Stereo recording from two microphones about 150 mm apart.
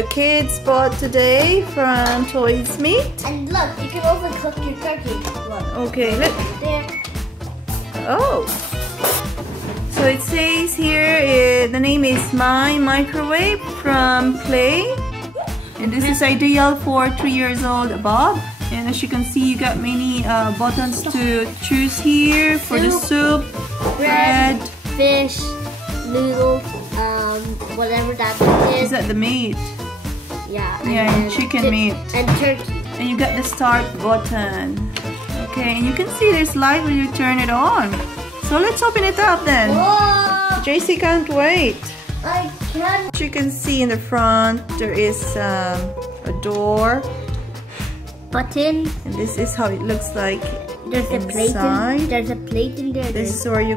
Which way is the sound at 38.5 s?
10° right (ahead or behind).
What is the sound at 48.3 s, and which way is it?
Speech, 5° right (ahead or behind).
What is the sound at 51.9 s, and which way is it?
Speech, centre (ahead or behind).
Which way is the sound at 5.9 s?
5° right (ahead or behind).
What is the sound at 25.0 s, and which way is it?
Music, 90° right.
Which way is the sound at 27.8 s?
75° right (ahead or behind).